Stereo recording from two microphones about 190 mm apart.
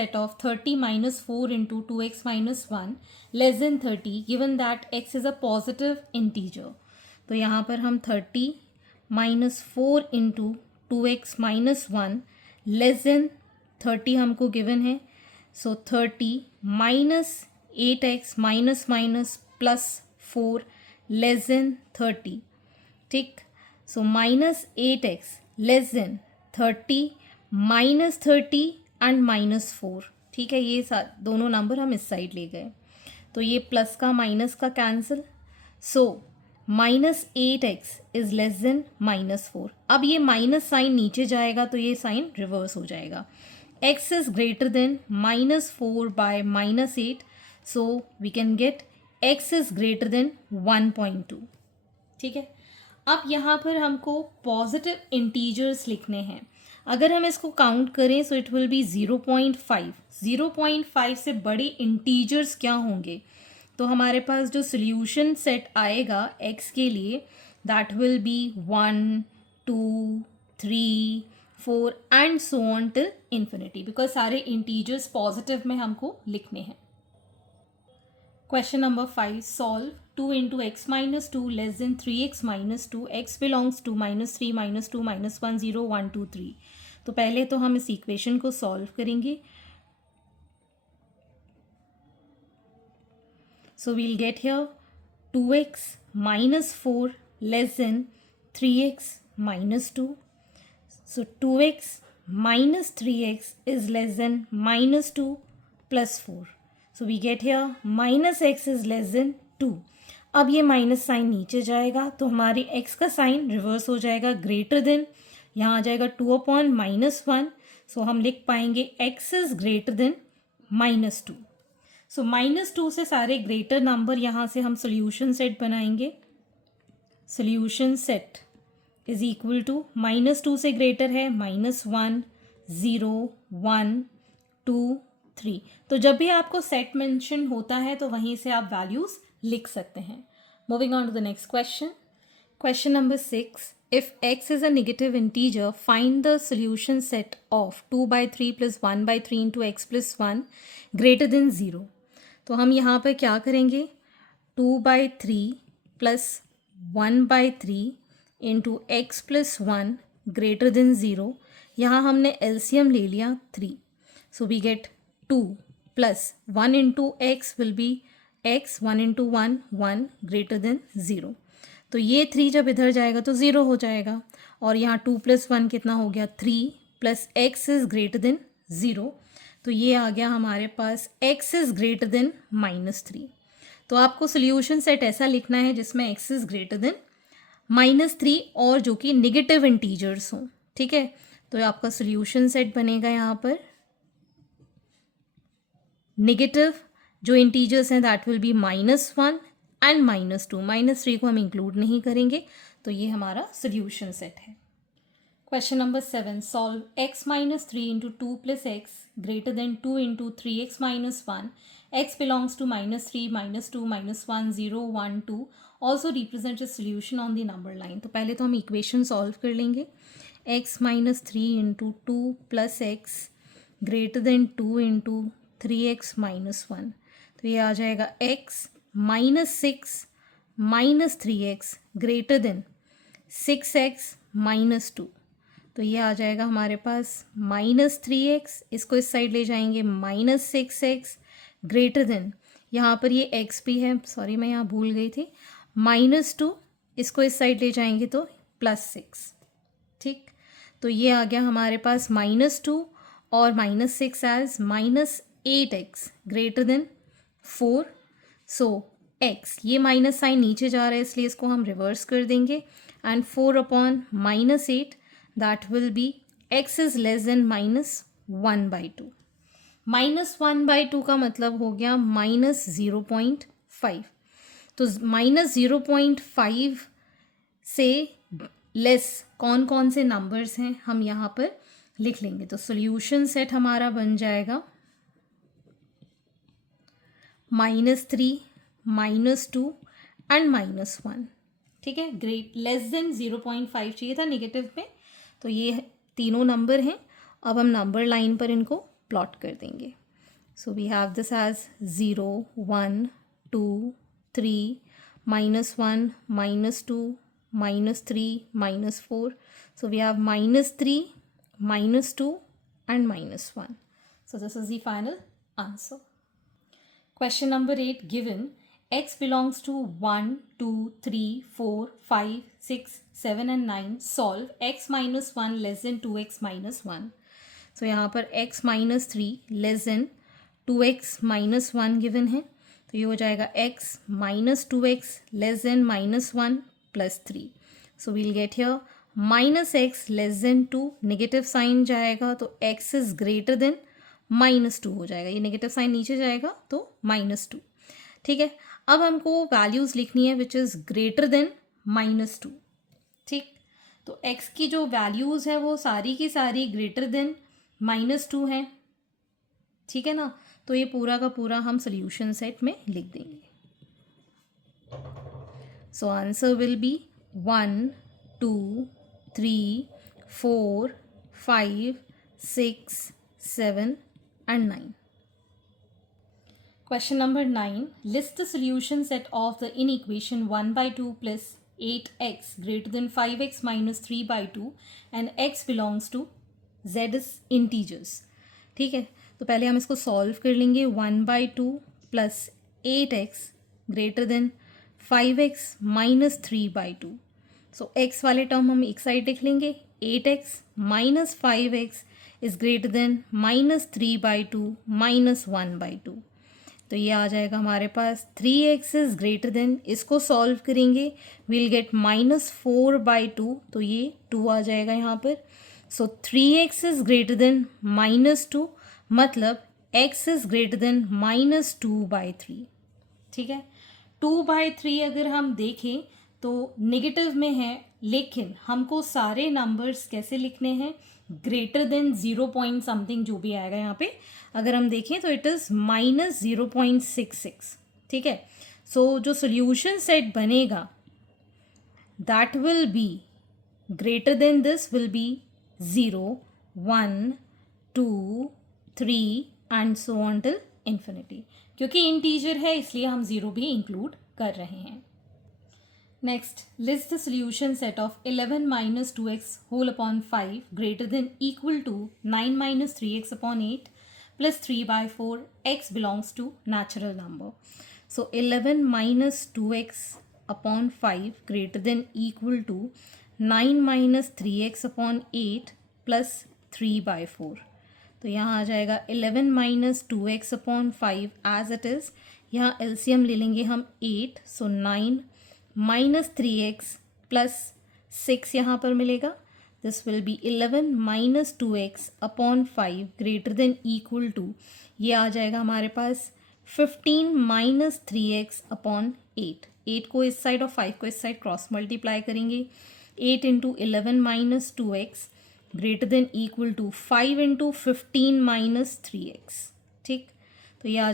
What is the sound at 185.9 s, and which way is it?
Speech, 60° left (ahead or behind).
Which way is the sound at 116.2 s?
40° left (ahead or behind).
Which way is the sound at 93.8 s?
40° left (ahead or behind).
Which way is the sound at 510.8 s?
40° left (ahead or behind).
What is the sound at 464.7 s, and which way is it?
A woman's voice, 35° left (ahead or behind).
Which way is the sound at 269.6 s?
35° left (ahead or behind).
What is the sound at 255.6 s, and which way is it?
A woman's voice, 55° left (ahead or behind).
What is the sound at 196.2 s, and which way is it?
Speech, 55° left (ahead or behind).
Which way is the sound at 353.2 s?
40° left (ahead or behind).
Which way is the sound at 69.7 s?
40° left (ahead or behind).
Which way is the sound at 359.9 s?
40° left (ahead or behind).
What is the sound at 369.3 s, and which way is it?
A woman's voice, 50° left (ahead or behind).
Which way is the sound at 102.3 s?
40° left (ahead or behind).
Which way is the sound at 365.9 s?
50° left (ahead or behind).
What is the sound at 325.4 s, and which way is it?
Speech, 30° left (ahead or behind).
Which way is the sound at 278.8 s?
50° left (ahead or behind).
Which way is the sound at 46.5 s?
45° left (ahead or behind).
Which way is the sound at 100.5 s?
40° left (ahead or behind).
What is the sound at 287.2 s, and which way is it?
A woman's voice, 55° left (ahead or behind).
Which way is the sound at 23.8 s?
45° left (ahead or behind).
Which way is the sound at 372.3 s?
50° left (ahead or behind).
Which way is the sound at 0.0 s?
30° left (ahead or behind).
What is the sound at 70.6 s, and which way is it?
A woman's voice, 40° left (ahead or behind).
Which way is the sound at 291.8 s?
35° left (ahead or behind).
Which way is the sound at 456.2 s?
30° left (ahead or behind).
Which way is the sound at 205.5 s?
30° left (ahead or behind).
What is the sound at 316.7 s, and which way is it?
A woman's voice, 30° left (ahead or behind).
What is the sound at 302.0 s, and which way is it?
A woman's voice, 45° left (ahead or behind).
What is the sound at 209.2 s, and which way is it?
A woman's voice, 30° left (ahead or behind).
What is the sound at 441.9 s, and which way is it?
A woman's voice, 40° left (ahead or behind).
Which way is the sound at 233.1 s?
55° left (ahead or behind).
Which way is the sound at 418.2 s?
45° left (ahead or behind).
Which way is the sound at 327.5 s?
50° left (ahead or behind).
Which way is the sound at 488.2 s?
40° left (ahead or behind).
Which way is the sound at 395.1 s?
45° left (ahead or behind).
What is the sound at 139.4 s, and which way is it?
A woman's voice, 30° left (ahead or behind).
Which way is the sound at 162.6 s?
60° left (ahead or behind).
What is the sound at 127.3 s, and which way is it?
Speech, 35° left (ahead or behind).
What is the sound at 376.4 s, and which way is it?
A woman's voice, 30° left (ahead or behind).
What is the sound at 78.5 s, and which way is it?
A woman's voice, 30° left (ahead or behind).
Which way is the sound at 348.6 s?
50° left (ahead or behind).